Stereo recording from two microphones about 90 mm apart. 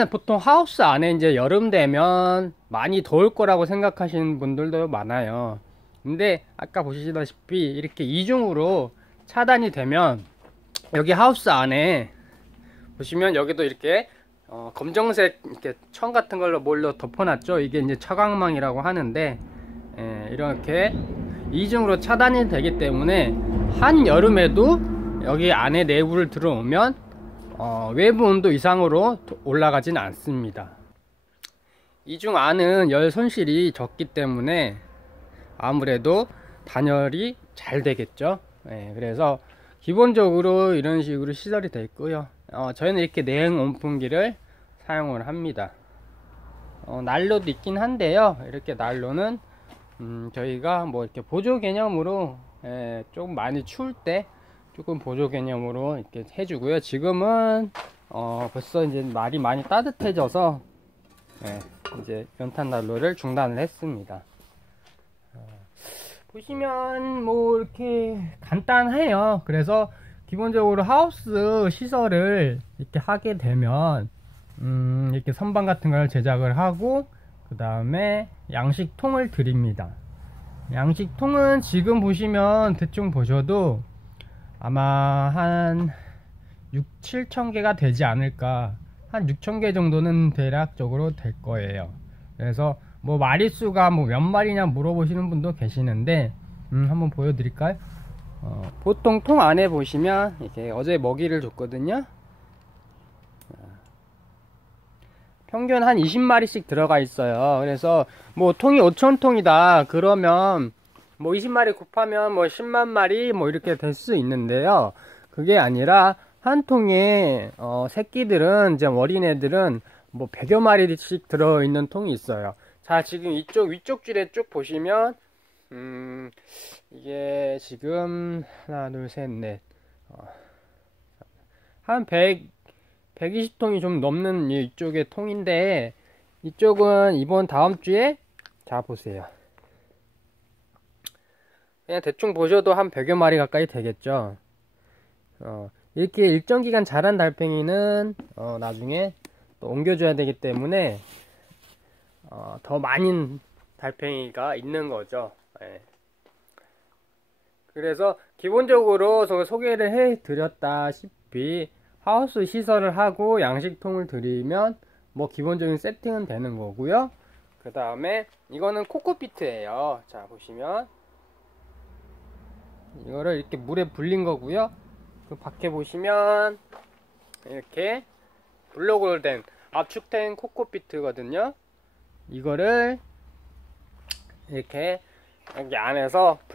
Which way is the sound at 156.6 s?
20° right (ahead or behind).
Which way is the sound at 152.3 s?
30° right (ahead or behind).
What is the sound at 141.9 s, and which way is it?
Speech, 15° right (ahead or behind).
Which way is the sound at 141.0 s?
15° right (ahead or behind).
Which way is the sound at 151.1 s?
90° right.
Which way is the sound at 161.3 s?
20° right (ahead or behind).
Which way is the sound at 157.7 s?
20° right (ahead or behind).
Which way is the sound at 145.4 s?
20° right (ahead or behind).